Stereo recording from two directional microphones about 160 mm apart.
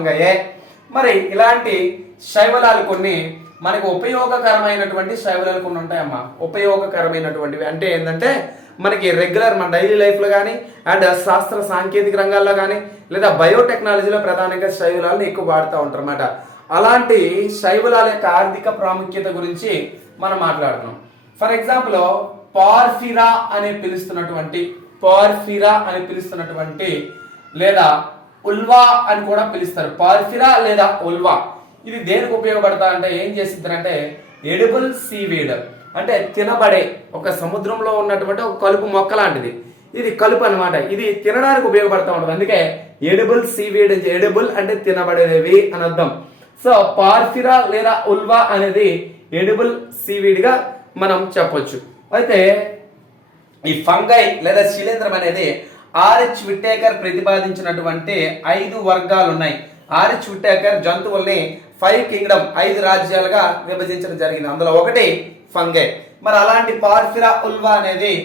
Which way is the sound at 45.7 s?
15° left (ahead or behind).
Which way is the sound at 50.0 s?
15° left (ahead or behind).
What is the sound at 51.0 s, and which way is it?
A man's voice, 5° left (ahead or behind).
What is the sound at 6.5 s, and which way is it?
A man's voice, 20° right (ahead or behind).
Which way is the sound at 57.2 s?
5° right (ahead or behind).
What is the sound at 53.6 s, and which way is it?
A man's voice, 20° right (ahead or behind).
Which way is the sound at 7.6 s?
Centre (ahead or behind).